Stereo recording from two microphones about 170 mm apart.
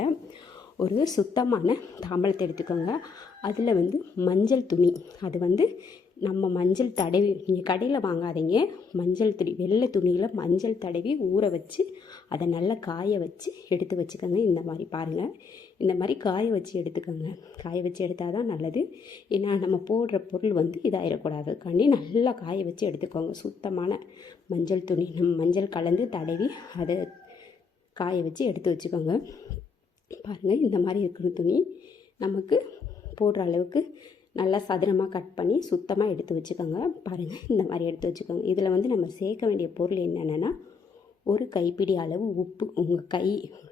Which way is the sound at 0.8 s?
25° left (ahead or behind).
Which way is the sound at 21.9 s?
25° left (ahead or behind).